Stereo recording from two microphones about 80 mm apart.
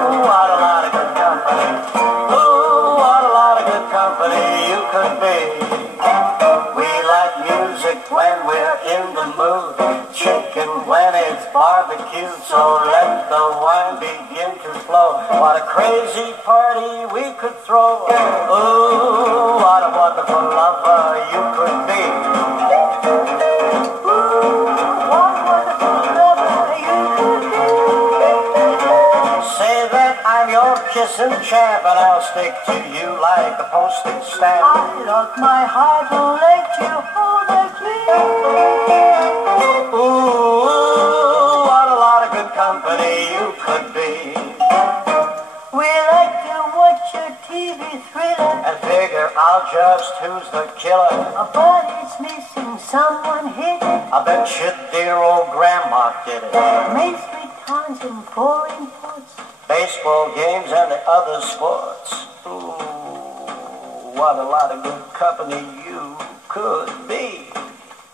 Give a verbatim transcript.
Oh, what a lot of good company. Oh, what a lot of good company you could be. We like music when we're in the mood, chicken when it's barbecue, so let the wine begin to flow. What a crazy party we could throw. Oh, what a wonderful lover you could be. Ooh, what a wonderful lover you could be. Say that I'm your kissing champ, and I'll stick to you like a postage stamp. I lock my heart to let you hold the key. Ooh, what a lot of good company you could be. We like to watch your T V thriller and figure out just who's the killer. A body's missing, someone hit it. I bet you dear old grandma did it. Made three times in foreign ports, baseball games and the other sports. Ooh, what a lot of good company you could be.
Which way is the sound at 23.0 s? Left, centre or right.
Centre.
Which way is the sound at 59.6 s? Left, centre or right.
Centre.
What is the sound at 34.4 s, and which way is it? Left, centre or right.
Speech, centre.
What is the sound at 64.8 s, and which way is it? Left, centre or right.
Music, centre.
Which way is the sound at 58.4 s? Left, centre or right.
Centre.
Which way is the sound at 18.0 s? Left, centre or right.
Centre.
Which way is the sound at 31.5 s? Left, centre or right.
Centre.